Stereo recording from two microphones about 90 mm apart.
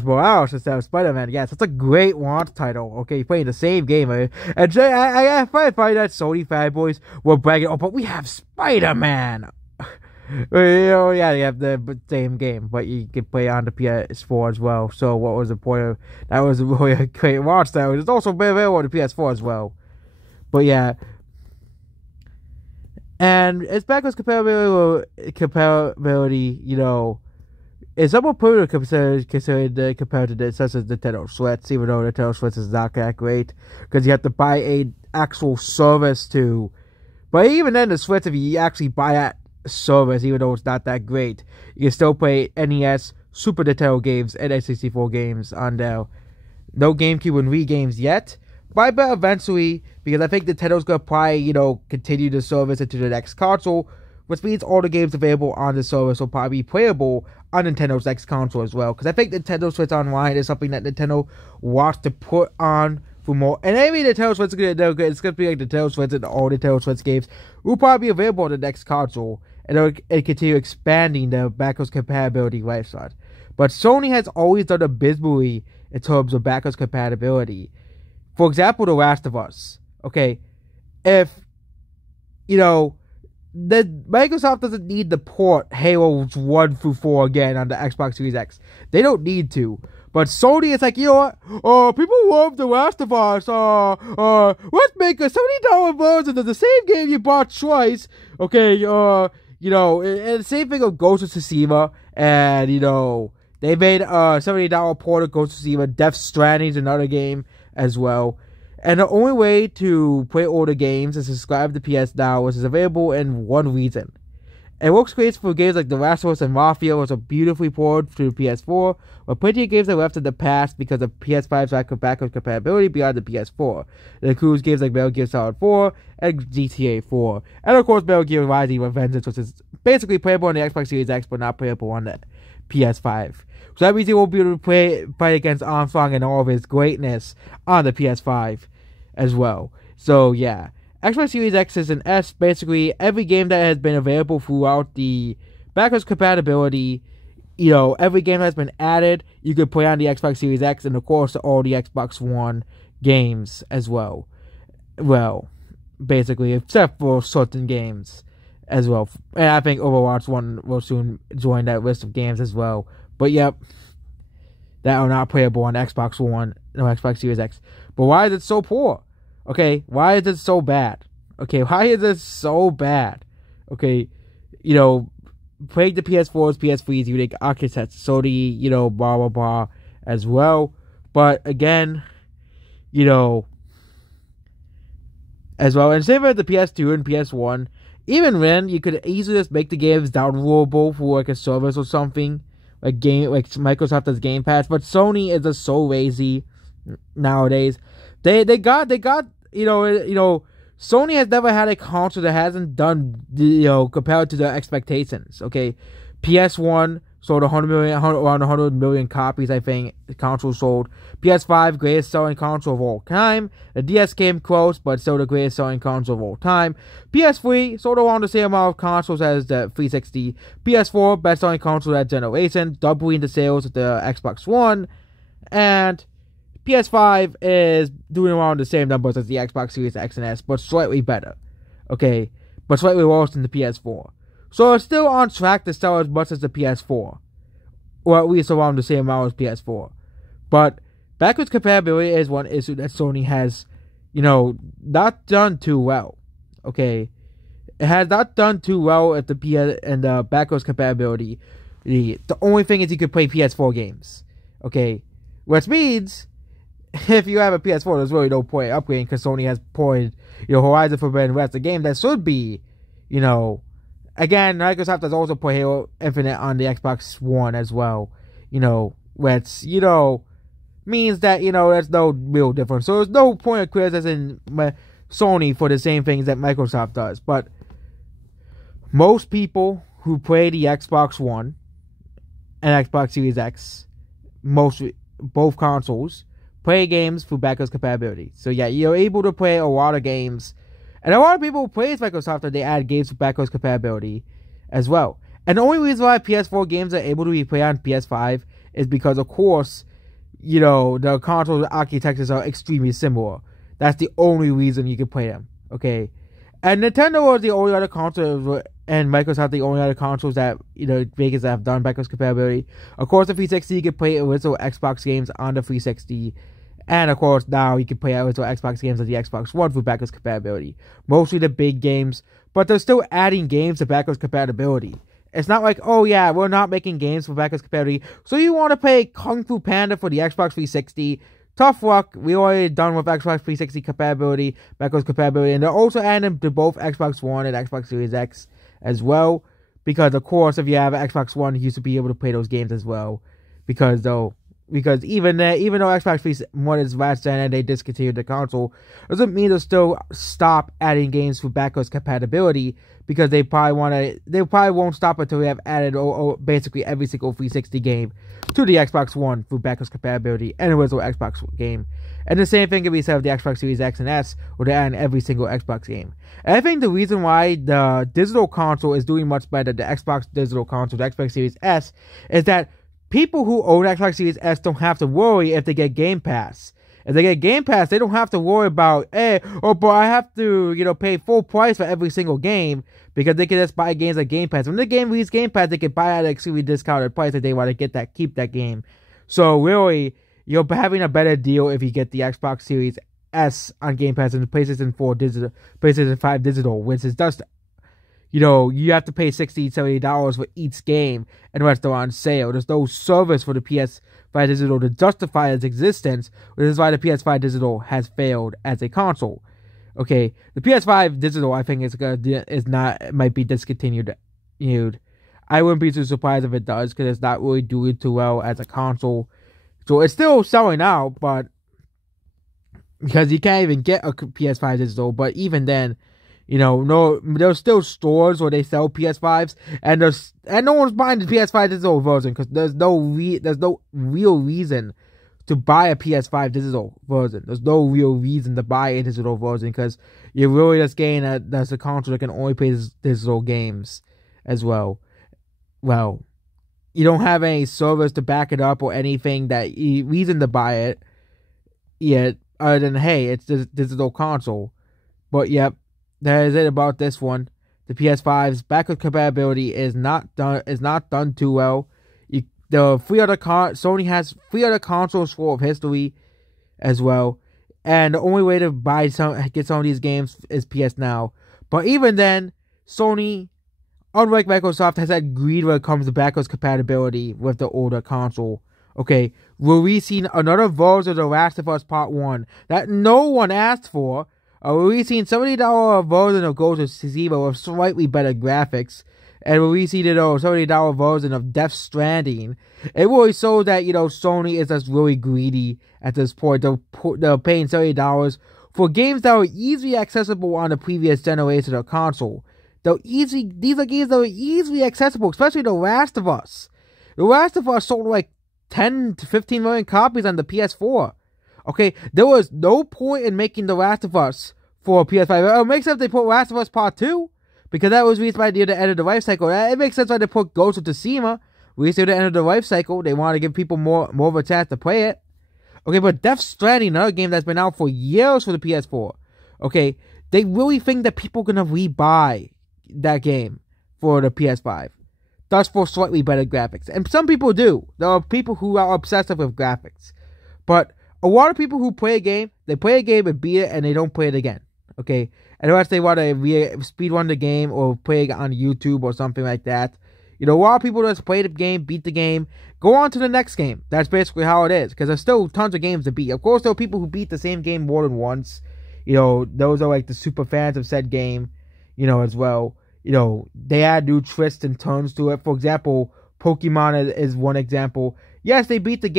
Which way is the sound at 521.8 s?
50° left (ahead or behind).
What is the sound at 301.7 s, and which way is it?
Speech, 45° left (ahead or behind).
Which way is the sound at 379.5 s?
40° left (ahead or behind).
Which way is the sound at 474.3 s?
45° left (ahead or behind).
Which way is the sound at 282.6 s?
55° left (ahead or behind).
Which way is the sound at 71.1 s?
45° left (ahead or behind).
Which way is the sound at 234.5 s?
60° left (ahead or behind).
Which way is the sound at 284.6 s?
50° left (ahead or behind).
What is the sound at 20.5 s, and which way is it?
Speech, 50° left (ahead or behind).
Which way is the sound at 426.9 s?
55° left (ahead or behind).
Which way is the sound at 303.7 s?
45° left (ahead or behind).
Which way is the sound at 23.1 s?
55° left (ahead or behind).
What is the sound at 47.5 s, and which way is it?
Speech, 35° left (ahead or behind).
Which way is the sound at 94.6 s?
60° left (ahead or behind).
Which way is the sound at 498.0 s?
45° left (ahead or behind).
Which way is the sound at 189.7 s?
65° left (ahead or behind).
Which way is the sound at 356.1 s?
20° left (ahead or behind).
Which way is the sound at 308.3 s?
40° left (ahead or behind).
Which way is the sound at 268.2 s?
50° left (ahead or behind).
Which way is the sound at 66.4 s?
40° left (ahead or behind).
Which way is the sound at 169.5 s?
65° left (ahead or behind).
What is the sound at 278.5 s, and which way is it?
Speech, 50° left (ahead or behind).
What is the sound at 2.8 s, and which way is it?
Speech, 20° left (ahead or behind).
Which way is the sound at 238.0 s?
60° left (ahead or behind).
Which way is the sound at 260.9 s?
45° left (ahead or behind).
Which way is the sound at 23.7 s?
50° left (ahead or behind).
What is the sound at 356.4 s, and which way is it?
Speech, 35° left (ahead or behind).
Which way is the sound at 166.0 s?
60° left (ahead or behind).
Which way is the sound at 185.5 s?
85° left.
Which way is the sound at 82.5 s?
50° left (ahead or behind).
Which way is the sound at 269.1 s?
50° left (ahead or behind).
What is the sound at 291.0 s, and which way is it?
Speech, 45° left (ahead or behind).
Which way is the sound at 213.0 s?
60° left (ahead or behind).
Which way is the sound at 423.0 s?
55° left (ahead or behind).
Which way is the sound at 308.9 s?
50° left (ahead or behind).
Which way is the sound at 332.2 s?
40° left (ahead or behind).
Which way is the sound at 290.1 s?
60° left (ahead or behind).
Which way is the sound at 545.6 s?
45° left (ahead or behind).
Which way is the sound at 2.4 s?
35° left (ahead or behind).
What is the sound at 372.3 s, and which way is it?
Speech, 40° left (ahead or behind).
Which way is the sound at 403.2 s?
45° left (ahead or behind).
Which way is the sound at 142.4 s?
60° left (ahead or behind).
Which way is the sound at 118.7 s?
55° left (ahead or behind).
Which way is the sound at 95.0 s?
55° left (ahead or behind).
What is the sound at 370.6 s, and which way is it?
Speech, 10° left (ahead or behind).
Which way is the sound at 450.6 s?
55° left (ahead or behind).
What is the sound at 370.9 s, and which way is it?
Speech, 30° left (ahead or behind).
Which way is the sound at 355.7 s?
40° left (ahead or behind).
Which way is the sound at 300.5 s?
40° left (ahead or behind).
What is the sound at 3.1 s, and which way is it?
Speech, 35° left (ahead or behind).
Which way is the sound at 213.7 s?
60° left (ahead or behind).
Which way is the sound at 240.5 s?
75° left (ahead or behind).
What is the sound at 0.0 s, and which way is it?
Speech, 35° left (ahead or behind).